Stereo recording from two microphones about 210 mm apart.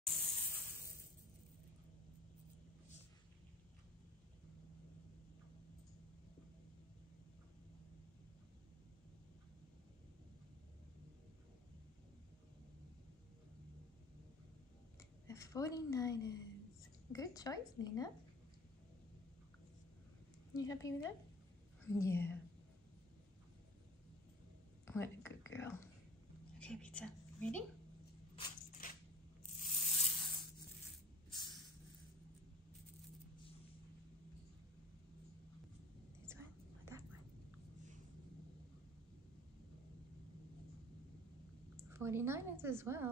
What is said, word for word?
The forty-niners. Good choice, Nina. You happy with that? Yeah. What a good girl. Okay, pizza. Ready? This one or that one? forty-niners as well.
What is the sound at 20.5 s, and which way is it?
Speech, 15° left (ahead or behind).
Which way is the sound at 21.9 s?
10° left (ahead or behind).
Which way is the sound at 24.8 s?
10° left (ahead or behind).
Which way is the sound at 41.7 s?
10° right (ahead or behind).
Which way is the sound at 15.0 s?
15° left (ahead or behind).